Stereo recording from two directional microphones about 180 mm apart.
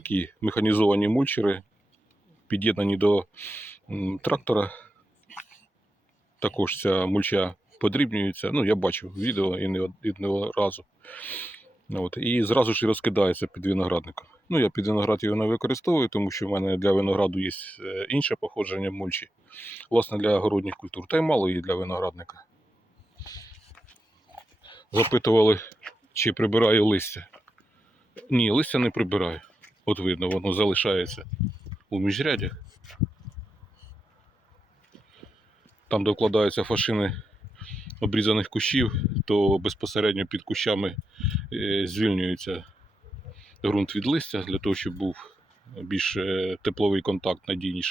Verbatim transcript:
Такі механізовані мульчери, під'єднані до трактора. Також ця мульча подрібнюється. Ну, я бачив відео і не одного разу. От. І зразу ж і розкидається під виноградником. Ну, я під виноград його не використовую, тому що в мене для винограду є інше походження мульчі. Власне, для городніх культур. Та й мало її для виноградника. Запитували, чи прибираю листя. Ні, листя не прибираю. От видно, воно залишається у міжрядях. Там, де вкладаються фашини обрізаних кущів, то безпосередньо під кущами звільнюється ґрунт від листя, для того, щоб був більш тепловий контакт, надійніший.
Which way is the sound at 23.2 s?
20° left (ahead or behind).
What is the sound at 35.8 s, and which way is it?
Speech, 5° left (ahead or behind).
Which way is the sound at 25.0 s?
15° left (ahead or behind).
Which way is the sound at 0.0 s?
10° left (ahead or behind).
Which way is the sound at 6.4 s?
10° left (ahead or behind).